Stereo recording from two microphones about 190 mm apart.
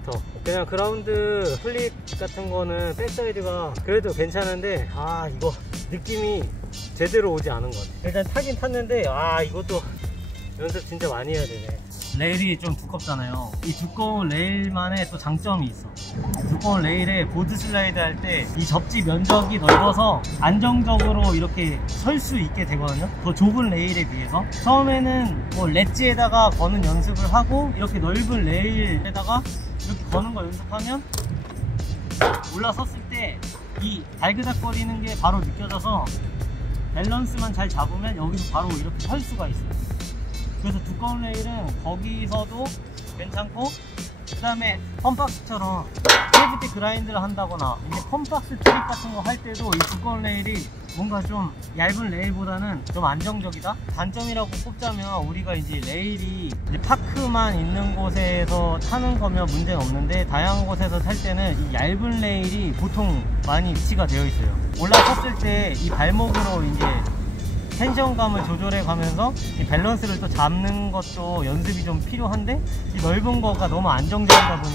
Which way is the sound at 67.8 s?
15° left (ahead or behind).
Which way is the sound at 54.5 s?
Centre (ahead or behind).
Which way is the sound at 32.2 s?
Centre (ahead or behind).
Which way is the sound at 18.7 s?
15° left (ahead or behind).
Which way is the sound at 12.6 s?
Centre (ahead or behind).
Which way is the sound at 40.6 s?
15° left (ahead or behind).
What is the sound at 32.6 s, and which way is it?
Speech, 15° left (ahead or behind).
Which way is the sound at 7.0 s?
15° left (ahead or behind).